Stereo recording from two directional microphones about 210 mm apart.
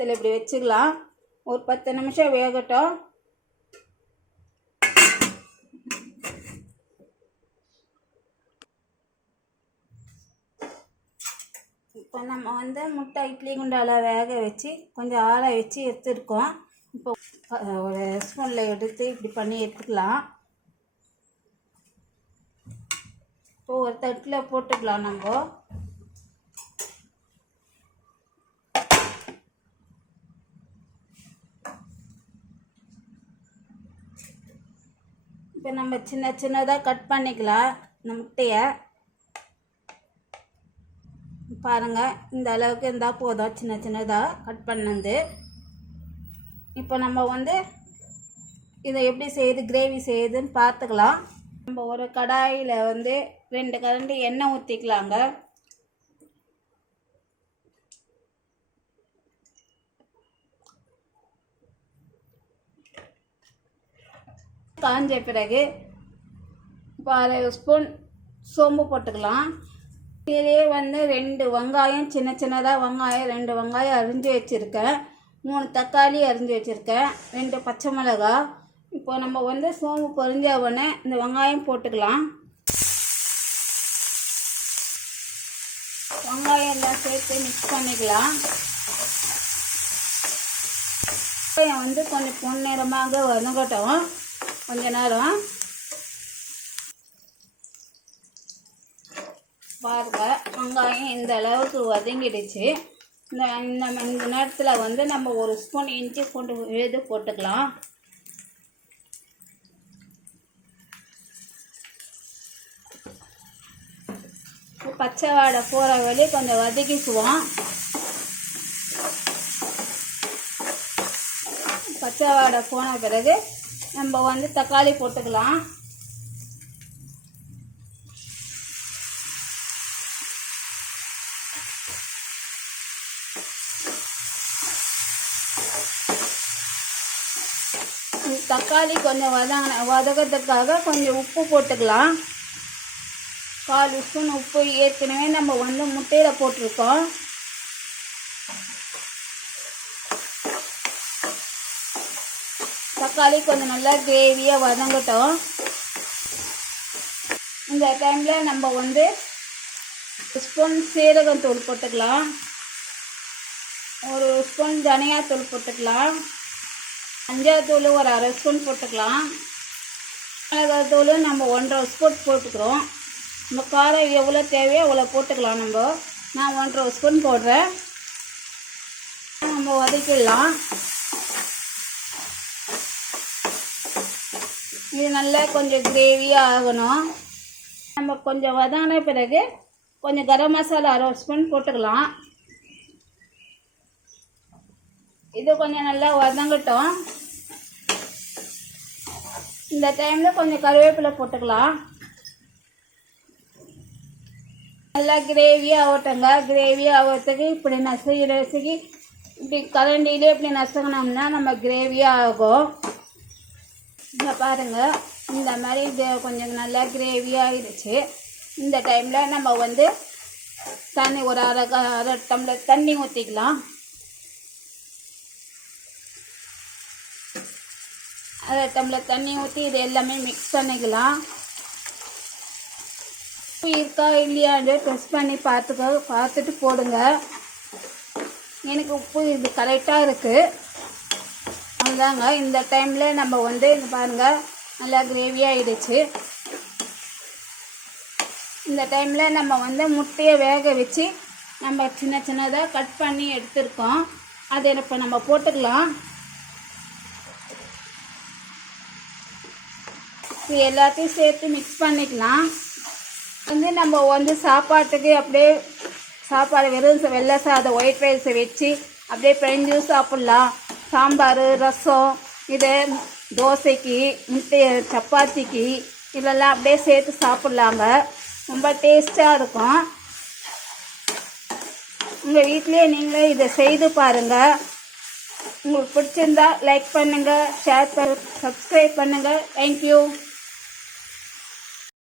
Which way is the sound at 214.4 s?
20° right (ahead or behind).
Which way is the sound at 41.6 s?
20° right (ahead or behind).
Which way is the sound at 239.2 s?
15° right (ahead or behind).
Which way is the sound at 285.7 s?
5° right (ahead or behind).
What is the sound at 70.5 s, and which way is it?
A woman's voice, 15° right (ahead or behind).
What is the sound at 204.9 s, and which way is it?
A woman's voice, 20° right (ahead or behind).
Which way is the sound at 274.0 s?
10° right (ahead or behind).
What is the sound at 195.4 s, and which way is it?
A woman's voice, 25° right (ahead or behind).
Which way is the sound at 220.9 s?
20° right (ahead or behind).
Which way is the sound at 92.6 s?
20° right (ahead or behind).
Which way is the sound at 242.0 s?
20° right (ahead or behind).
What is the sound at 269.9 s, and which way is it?
Speech, 10° right (ahead or behind).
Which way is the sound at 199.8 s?
20° right (ahead or behind).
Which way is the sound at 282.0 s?
5° right (ahead or behind).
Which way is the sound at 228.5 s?
20° right (ahead or behind).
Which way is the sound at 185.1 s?
20° right (ahead or behind).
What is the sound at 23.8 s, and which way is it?
A woman's voice, 20° right (ahead or behind).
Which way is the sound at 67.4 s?
15° right (ahead or behind).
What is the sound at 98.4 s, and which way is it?
Water, 15° left (ahead or behind).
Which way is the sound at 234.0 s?
20° right (ahead or behind).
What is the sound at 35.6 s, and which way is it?
A woman's voice, 25° right (ahead or behind).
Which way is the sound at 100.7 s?
30° right (ahead or behind).